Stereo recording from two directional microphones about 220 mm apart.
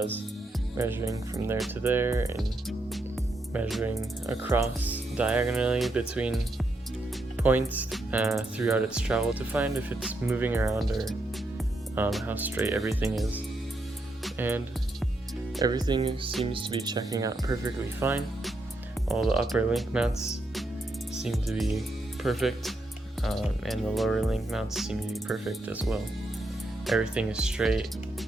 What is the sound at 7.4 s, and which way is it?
Speech, 5° right (ahead or behind).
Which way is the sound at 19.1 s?
Centre (ahead or behind).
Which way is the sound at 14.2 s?
10° right (ahead or behind).